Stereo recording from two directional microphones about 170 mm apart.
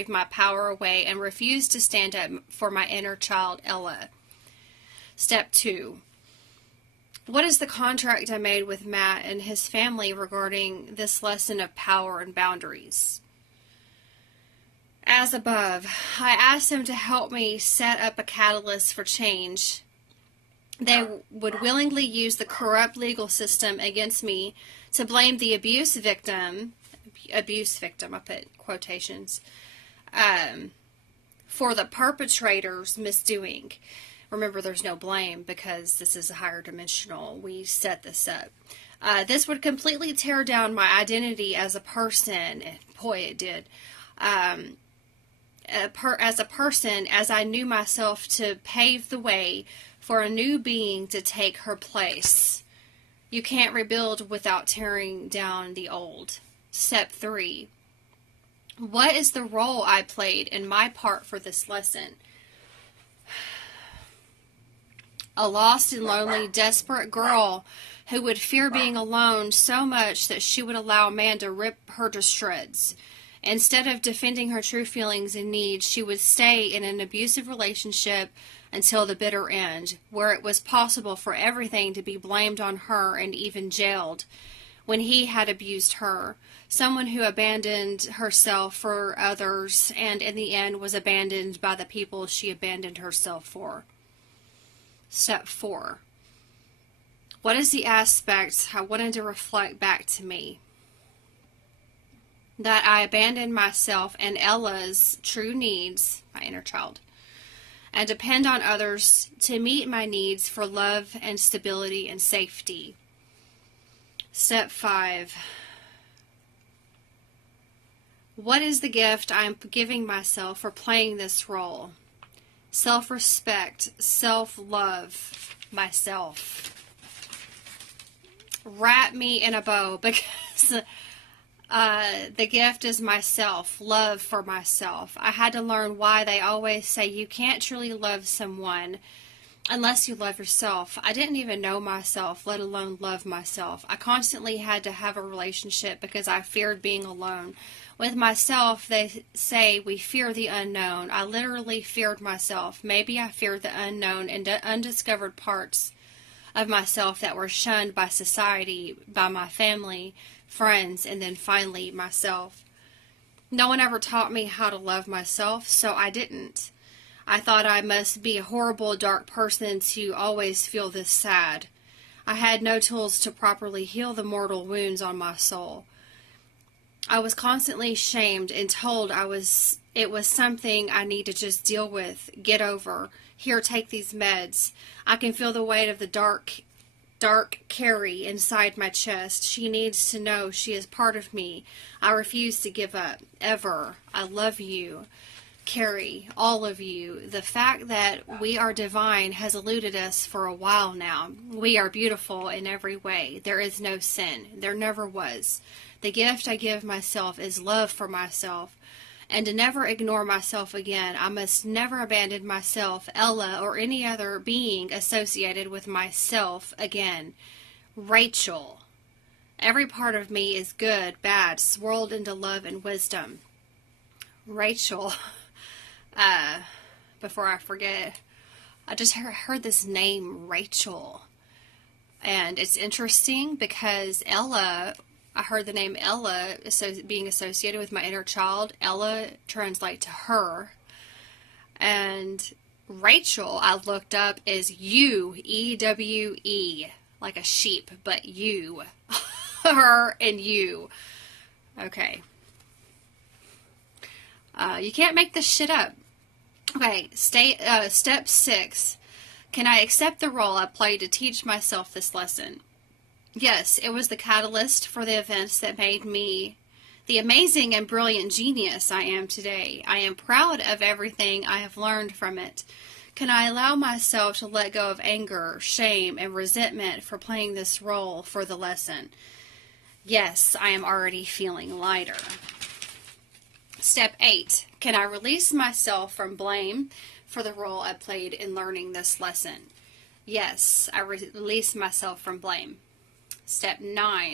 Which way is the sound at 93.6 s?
30° right (ahead or behind).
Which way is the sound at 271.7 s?
15° right (ahead or behind).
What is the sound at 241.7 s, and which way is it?
A woman's voice, 15° right (ahead or behind).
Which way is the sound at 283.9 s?
15° right (ahead or behind).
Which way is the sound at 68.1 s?
15° right (ahead or behind).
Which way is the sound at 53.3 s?
10° right (ahead or behind).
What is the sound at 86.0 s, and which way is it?
A woman's voice, 35° right (ahead or behind).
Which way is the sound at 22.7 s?
15° right (ahead or behind).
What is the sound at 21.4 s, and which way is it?
Speech, 15° right (ahead or behind).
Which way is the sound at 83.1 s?
15° right (ahead or behind).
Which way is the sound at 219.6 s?
15° right (ahead or behind).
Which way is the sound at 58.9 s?
10° right (ahead or behind).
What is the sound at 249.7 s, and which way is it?
A woman's voice, 10° right (ahead or behind).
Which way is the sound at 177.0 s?
20° right (ahead or behind).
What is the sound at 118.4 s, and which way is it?
A woman's voice, 15° right (ahead or behind).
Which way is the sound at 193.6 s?
30° right (ahead or behind).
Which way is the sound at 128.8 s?
15° right (ahead or behind).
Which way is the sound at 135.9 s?
15° right (ahead or behind).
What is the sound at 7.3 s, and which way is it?
Speech, 10° right (ahead or behind).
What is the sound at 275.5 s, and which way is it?
A woman's voice, 15° right (ahead or behind).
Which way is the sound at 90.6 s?
15° right (ahead or behind).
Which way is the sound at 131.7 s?
15° right (ahead or behind).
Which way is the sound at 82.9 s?
40° right (ahead or behind).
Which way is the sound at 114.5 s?
20° right (ahead or behind).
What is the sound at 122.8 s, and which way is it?
A woman's voice, 15° right (ahead or behind).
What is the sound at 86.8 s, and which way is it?
A woman's voice, 15° right (ahead or behind).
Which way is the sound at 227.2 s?
15° right (ahead or behind).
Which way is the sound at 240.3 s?
30° right (ahead or behind).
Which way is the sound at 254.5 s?
15° right (ahead or behind).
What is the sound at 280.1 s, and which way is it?
A woman's voice, 10° right (ahead or behind).